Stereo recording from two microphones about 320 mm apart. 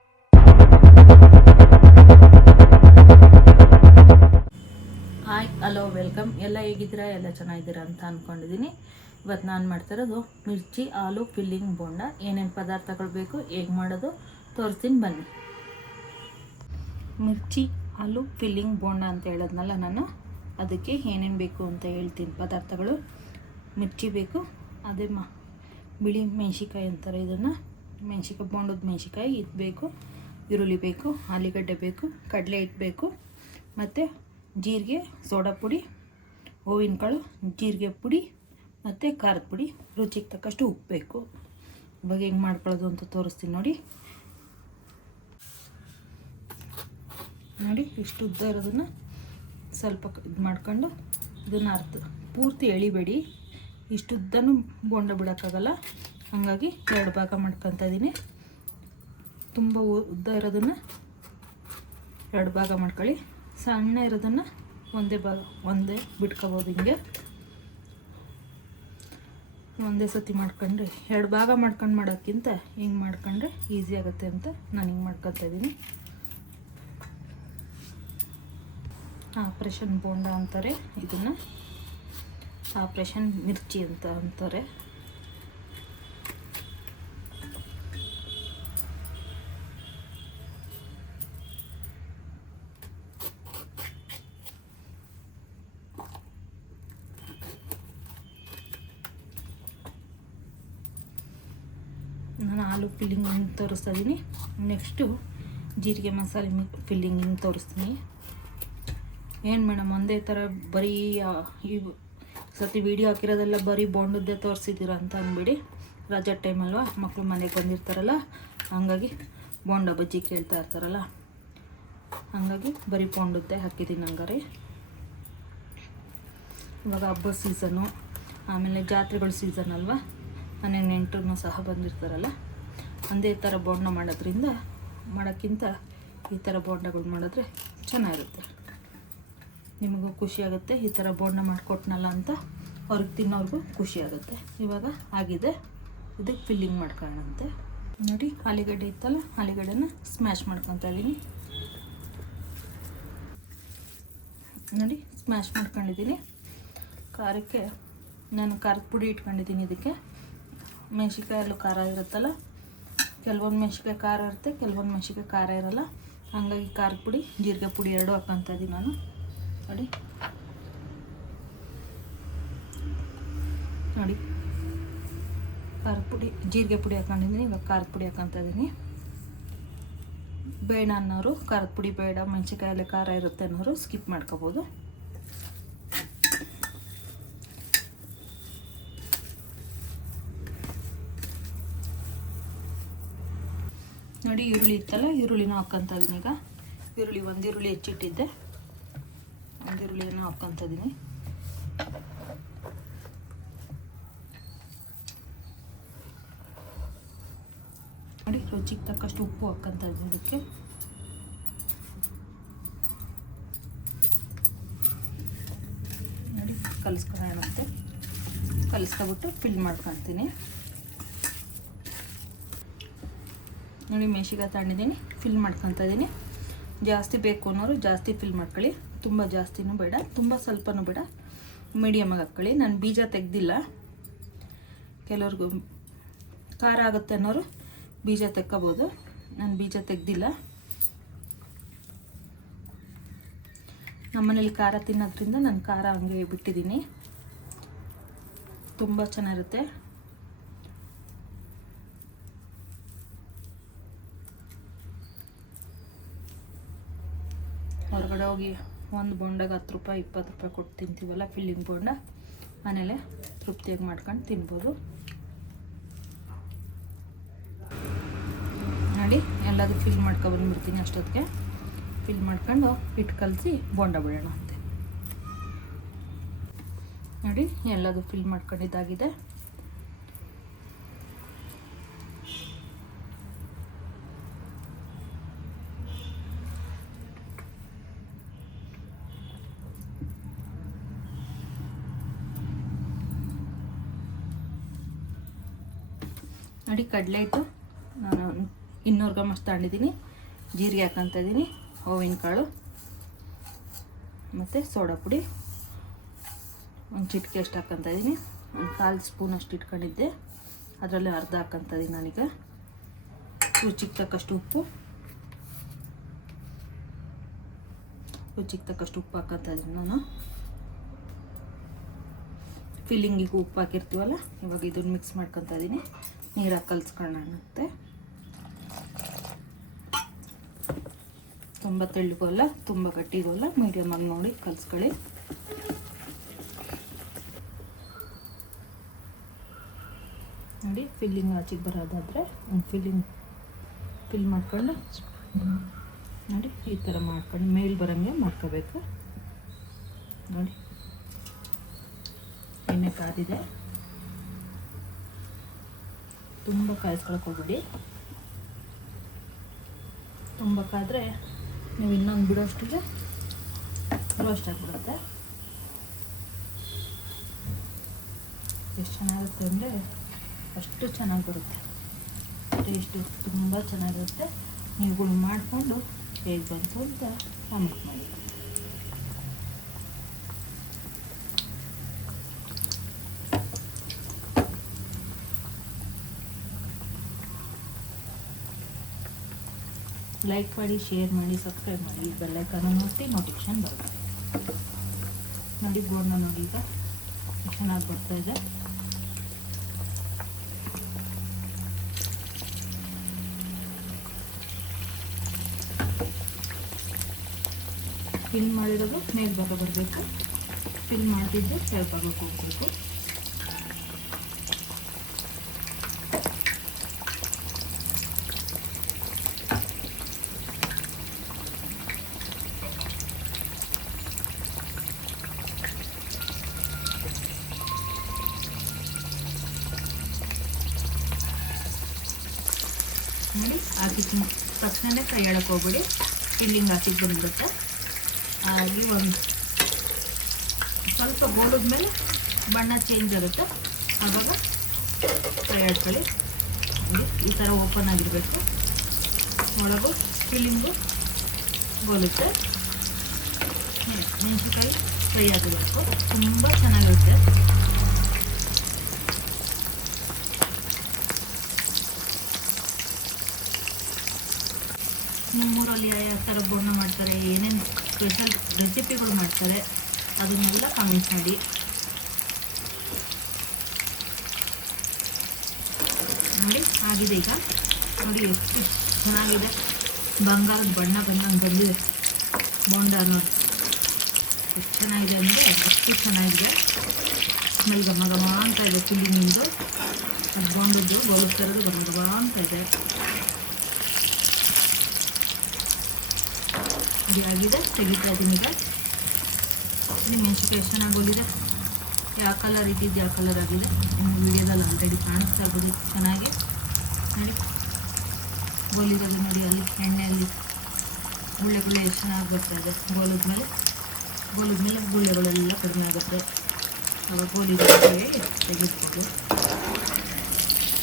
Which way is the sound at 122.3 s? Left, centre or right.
Right.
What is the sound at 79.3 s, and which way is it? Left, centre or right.
Speech, right.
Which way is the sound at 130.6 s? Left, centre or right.
Right.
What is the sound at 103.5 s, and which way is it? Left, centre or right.
Speech, right.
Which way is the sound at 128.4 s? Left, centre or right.
Right.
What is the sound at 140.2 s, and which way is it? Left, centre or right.
Speech, right.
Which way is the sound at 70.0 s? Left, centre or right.
Right.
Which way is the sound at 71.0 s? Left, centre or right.
Right.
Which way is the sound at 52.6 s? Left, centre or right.
Right.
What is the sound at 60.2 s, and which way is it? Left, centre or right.
Speech, right.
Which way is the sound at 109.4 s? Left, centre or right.
Right.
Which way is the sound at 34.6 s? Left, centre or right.
Right.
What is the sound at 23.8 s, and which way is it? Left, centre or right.
Speech, right.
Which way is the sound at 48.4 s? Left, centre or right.
Right.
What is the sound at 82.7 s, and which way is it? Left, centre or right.
Speech, right.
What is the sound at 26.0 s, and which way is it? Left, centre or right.
Speech, right.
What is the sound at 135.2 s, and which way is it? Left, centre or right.
Speech, right.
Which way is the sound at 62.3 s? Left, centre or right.
Right.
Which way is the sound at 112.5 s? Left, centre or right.
Right.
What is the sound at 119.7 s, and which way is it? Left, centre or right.
Speech, right.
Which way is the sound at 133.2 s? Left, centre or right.
Right.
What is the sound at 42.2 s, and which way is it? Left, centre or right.
Speech, right.